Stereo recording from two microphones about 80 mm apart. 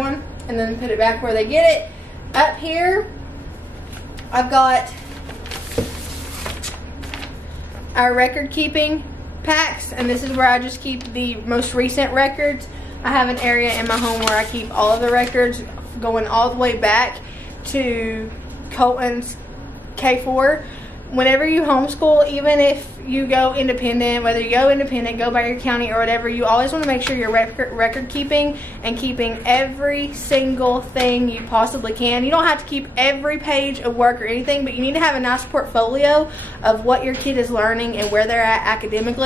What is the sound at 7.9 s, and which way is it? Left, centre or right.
A woman's voice, left.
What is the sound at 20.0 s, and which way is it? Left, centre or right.
A woman's voice, centre.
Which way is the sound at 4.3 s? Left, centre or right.
Centre.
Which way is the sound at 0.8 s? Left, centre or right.
Centre.